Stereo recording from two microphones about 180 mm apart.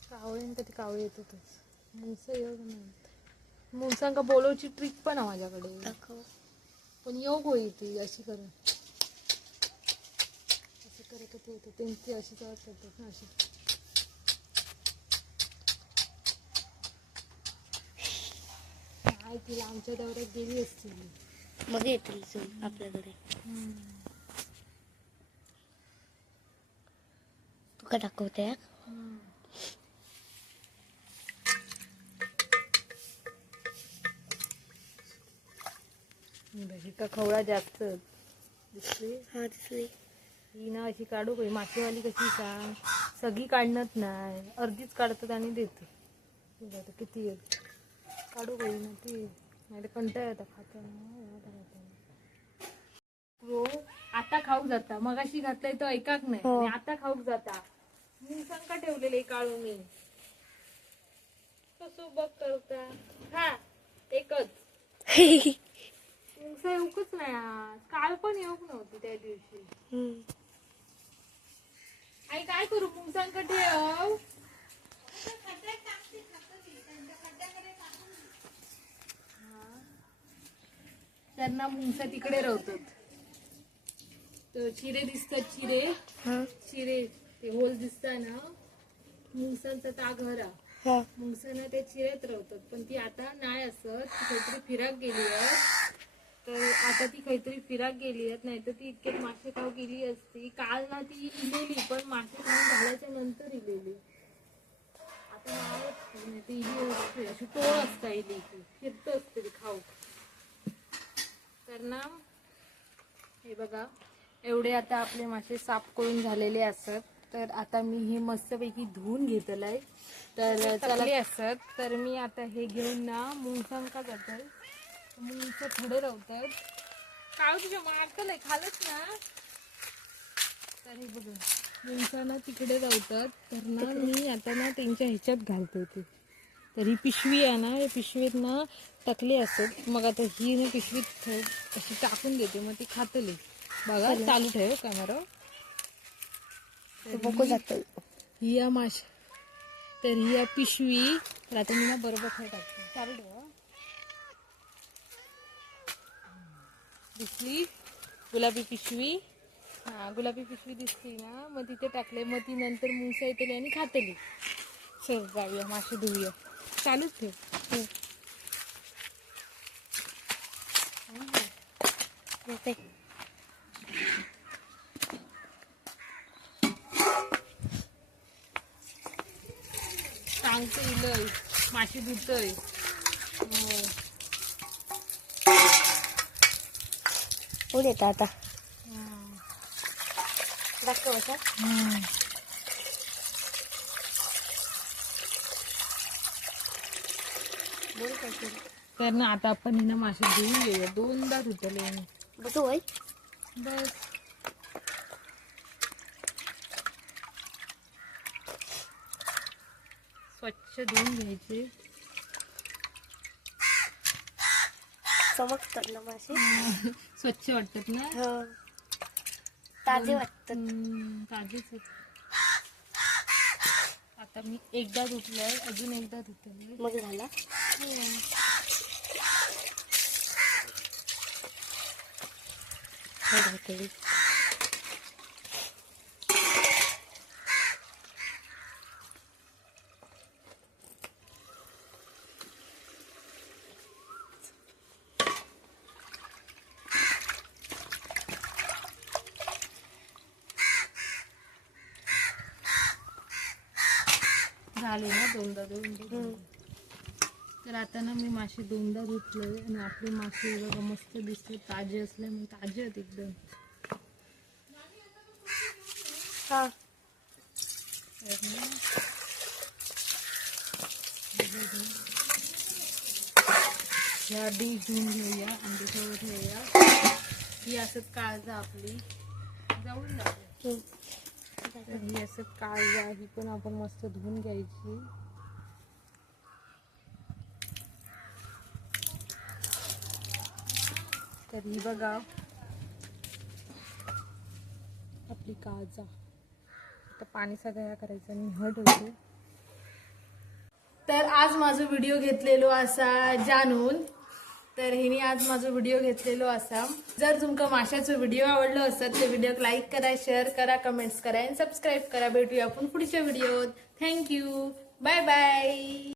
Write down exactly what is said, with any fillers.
कावळे ती कावळे येतातच मुसा येऊ नाही मुसांका बोलवची ट्रिक पण आहे माझ्याकडे दाखव पण योग होई ती अशी कर असं करत ते येतं त्यांची अशी चालत करतात ना अशी नाही तिला आमच्या दौऱ्यात गेली असतील मग येतील आपल्याकडे तुका दाखवते का खवळा जास्त दिसली हा दिसली ही ना अशी काढू काही मासेवाली कशी सांग सगळी काढणत नाही अर्धीच काढतात आणि देतो आता किती येत काढू काही ना ती नाही कंटाळ येतात खाताना आता खाऊक जाता मग अशी घातलाय तो ऐकाक नाही आता खाऊक जाता मुसांका ठेवलेले काढू मी कसं बघ करता हा एकच मुसा येऊकच नाही आज काल पण येऊक नव्हती त्या दिवशी आई काय करू मुसांका ठेव त्यांना मुंसा तिकडे राहतात तर चिरे दिसतात चिरे चिरे ते होल दिसता ना मुंसांचा ता घर मुंसाना त्या चिरेत राहतात पण ती आता नाही असत ती काहीतरी फिराक गेली आहे तर आता ती काहीतरी फिराक गेली आहेत नाही तर ती इतके मासे खाऊ गेली असती काल ना ती इलेली पण मासे खाऊन झाल्याच्या नंतर इलेली आता नाही ती इली अशी टोळ असता इली फिरत असते ती खाऊ तर ना हे बघा एवढे आता आपले मासे साफ करून झालेले असत तर आता मी हे मस्तपैकी धुवून घेतलंय तर चालले असत तर मी आता हे घेऊन ना मुंसांका जातोय मुंस थोडे राहतात काय तुझ्या मारतलंय खालच ना तर हे बघा मुंसाना तिकडे राहतात तर ना मी आता ना त्यांच्या ह्याच्यात घालते ते तर ही पिशवी आहे ना या पिशवीत ना टाकली असत मग आता ही ना पिशवीत अशी टाकून देते मग ती खातली बघा चालू ठेव कॅमेरा बघू जात ही या माश तर ही या पिशवी तर आता मी ना बरोबर खाय टाकते चालू ठेव दिसली गुलाबी पिशवी हा गुलाबी पिशवी दिसली ना मग तिथे टाकले मग ती नंतर मुंसा येतली आणि खातली चल जाऊया मासे धुऊया चालूच ठेव Đây. Tangtui lei, machi dutoi. Ulit आता. दाखव का? तर ना आता आपण हिनं मासे धुवून येऊया. दोनदा धुतले बस होय. बस स्वच्छ धुवून घ्यायचे. चमकतात ना मासे. स्वच्छ वाटतात ना. हो ताजे वाटतात. ताजेच. आता मी एकदा धुतलंय, अजून एकदा धुतलंय. मग झाला. झाले ना दोनदा धुवून. तर आता ना मी मासे दोनदा धुतले आणि आपले मासे बघा मस्त दिसते. ताजे असल्यामुळे ताजे आहेत एकदम. हा ह्या डिश धुवून घेऊया आणि त्याच्यावर ठेवूया. ही असं काळजा आपली जाऊन लागली. तर ही असं काळजा ही पण आपण मस्त धुवून घ्यायची. तर ही बघा आपली काळजा. आता पाणी सगळ्या करायचं आणि हट होते. तर आज माझा व्हिडिओ घेतलेलो असा जाणून. तर हिने आज माझा व्हिडिओ घेतलेलो असा. जर तुमका माशाचा व्हिडिओ आवडलो असत तर व्हिडिओक लाईक करा, शेअर करा, कमेंट्स करा आणि सबस्क्राईब करा. भेटूया आपण पुढच्या व्हिडिओत. थँक्यू. Bye bye.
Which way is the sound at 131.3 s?
Centre (ahead or behind).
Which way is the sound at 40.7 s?
10° right (ahead or behind).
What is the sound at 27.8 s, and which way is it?
Speech, centre (ahead or behind).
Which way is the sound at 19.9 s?
25° right (ahead or behind).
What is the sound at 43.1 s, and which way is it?
A woman's voice, 10° right (ahead or behind).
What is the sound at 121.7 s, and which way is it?
Speech, 5° left (ahead or behind).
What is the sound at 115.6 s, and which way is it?
Speech, 20° right (ahead or behind).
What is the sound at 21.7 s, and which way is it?
Speech, 10° right (ahead or behind).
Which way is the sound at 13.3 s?
15° right (ahead or behind).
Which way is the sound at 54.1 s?
Centre (ahead or behind).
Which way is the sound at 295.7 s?
25° left (ahead or behind).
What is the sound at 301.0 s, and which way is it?
A woman's voice, 10° left (ahead or behind).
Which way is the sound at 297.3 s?
20° left (ahead or behind).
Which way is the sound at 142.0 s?
55° left (ahead or behind).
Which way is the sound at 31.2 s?
Centre (ahead or behind).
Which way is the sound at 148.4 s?
50° left (ahead or behind).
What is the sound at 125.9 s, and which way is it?
Speech, 25° left (ahead or behind).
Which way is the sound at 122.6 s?
10° left (ahead or behind).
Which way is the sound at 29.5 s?
Centre (ahead or behind).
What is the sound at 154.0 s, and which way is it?
Goat, 20° left (ahead or behind).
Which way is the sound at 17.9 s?
Centre (ahead or behind).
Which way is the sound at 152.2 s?
15° left (ahead or behind).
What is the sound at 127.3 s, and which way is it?
Speech, 65° left (ahead or behind).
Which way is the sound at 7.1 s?
20° right (ahead or behind).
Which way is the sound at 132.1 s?
65° left (ahead or behind).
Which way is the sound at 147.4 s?
15° left (ahead or behind).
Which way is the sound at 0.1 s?
10° right (ahead or behind).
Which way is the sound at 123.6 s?
10° right (ahead or behind).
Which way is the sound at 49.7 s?
10° right (ahead or behind).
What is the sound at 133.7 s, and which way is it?
Speech, 45° left (ahead or behind).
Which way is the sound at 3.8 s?
Centre (ahead or behind).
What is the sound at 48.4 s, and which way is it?
A woman's voice, 5° left (ahead or behind).